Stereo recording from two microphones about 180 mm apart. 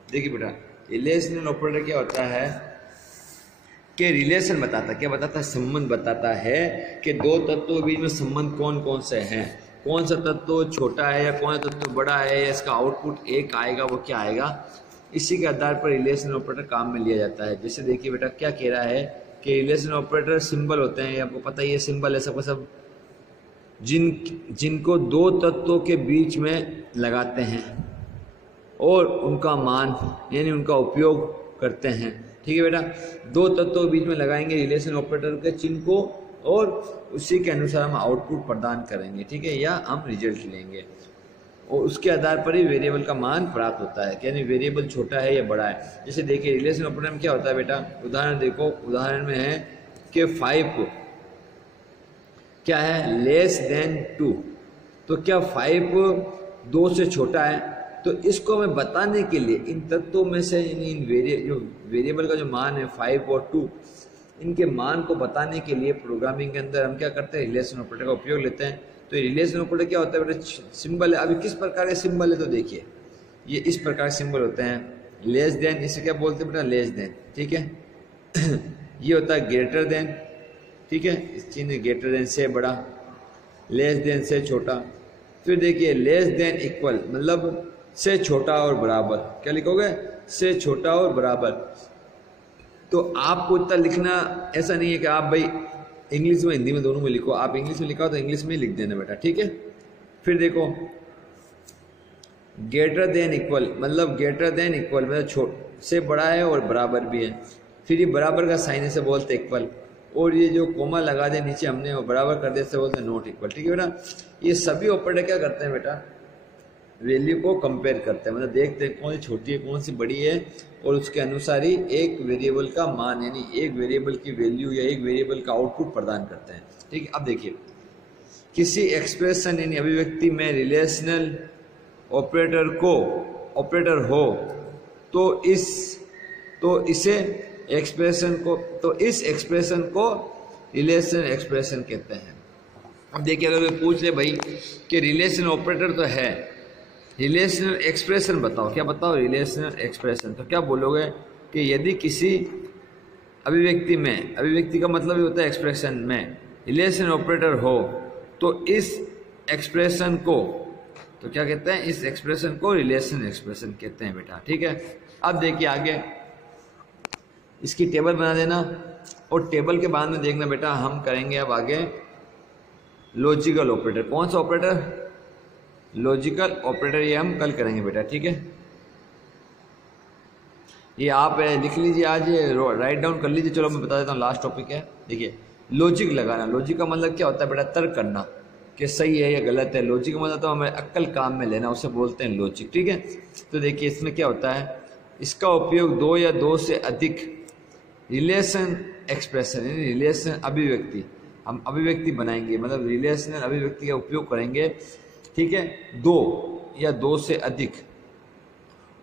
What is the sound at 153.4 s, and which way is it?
A man's voice, 10° right (ahead or behind).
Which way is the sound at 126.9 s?
Centre (ahead or behind).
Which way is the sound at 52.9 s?
Centre (ahead or behind).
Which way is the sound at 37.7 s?
15° right (ahead or behind).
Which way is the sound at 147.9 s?
20° right (ahead or behind).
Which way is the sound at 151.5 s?
Centre (ahead or behind).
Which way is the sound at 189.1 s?
5° right (ahead or behind).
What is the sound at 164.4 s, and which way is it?
A man's voice, 5° left (ahead or behind).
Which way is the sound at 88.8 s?
35° right (ahead or behind).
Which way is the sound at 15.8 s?
Centre (ahead or behind).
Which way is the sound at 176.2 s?
5° left (ahead or behind).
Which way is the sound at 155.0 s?
25° right (ahead or behind).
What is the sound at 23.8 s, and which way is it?
A man's voice, 5° right (ahead or behind).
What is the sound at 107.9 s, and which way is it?
A man's voice, 5° right (ahead or behind).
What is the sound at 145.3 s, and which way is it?
A man's voice, 15° right (ahead or behind).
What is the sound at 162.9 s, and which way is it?
Speech, 25° right (ahead or behind).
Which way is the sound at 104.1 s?
30° right (ahead or behind).